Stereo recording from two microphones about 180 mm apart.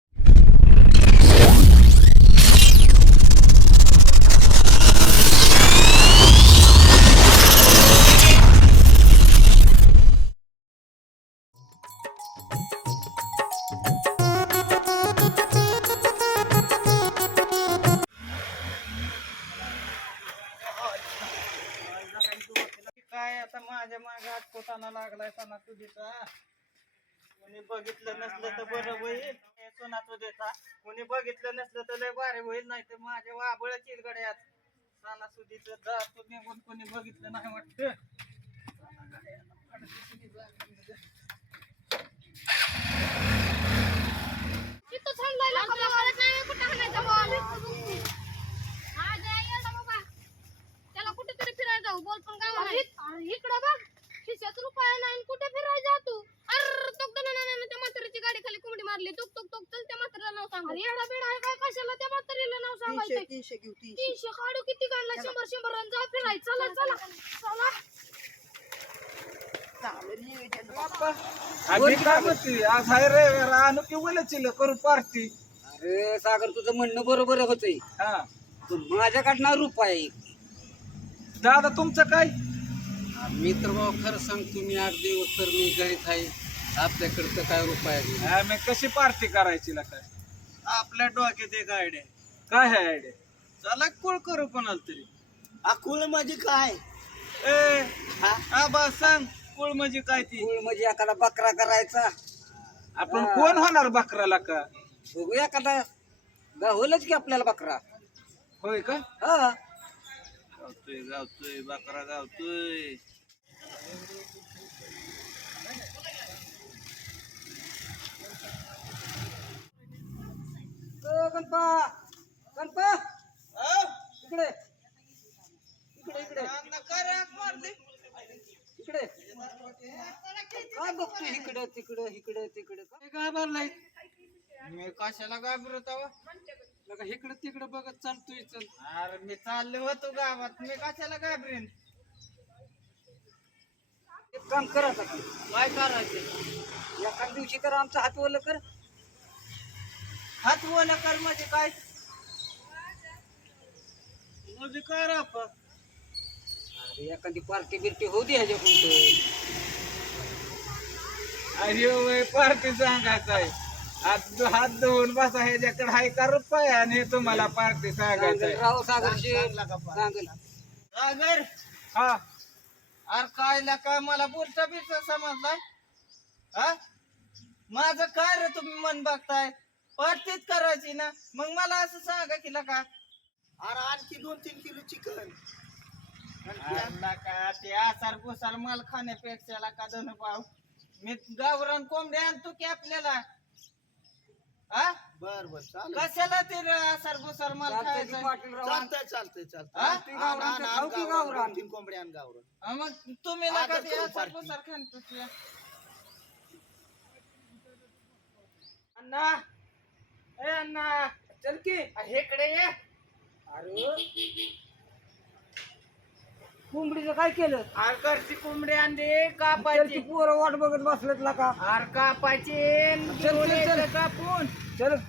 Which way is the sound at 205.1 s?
75° left (ahead or behind).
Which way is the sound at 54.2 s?
15° right (ahead or behind).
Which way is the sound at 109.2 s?
10° left (ahead or behind).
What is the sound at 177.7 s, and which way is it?
A man's voice, 15° left (ahead or behind).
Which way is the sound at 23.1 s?
5° right (ahead or behind).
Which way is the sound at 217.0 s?
Centre (ahead or behind).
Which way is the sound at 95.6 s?
25° left (ahead or behind).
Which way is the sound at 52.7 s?
15° right (ahead or behind).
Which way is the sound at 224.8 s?
10° right (ahead or behind).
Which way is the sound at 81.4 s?
10° right (ahead or behind).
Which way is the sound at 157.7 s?
5° left (ahead or behind).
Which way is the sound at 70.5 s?
5° right (ahead or behind).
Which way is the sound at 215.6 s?
65° right (ahead or behind).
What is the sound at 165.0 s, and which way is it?
Speech, 5° right (ahead or behind).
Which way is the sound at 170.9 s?
25° left (ahead or behind).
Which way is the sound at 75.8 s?
10° left (ahead or behind).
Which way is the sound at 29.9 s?
10° right (ahead or behind).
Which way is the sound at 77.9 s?
10° right (ahead or behind).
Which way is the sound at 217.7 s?
20° left (ahead or behind).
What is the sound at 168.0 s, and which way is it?
Speech, 5° left (ahead or behind).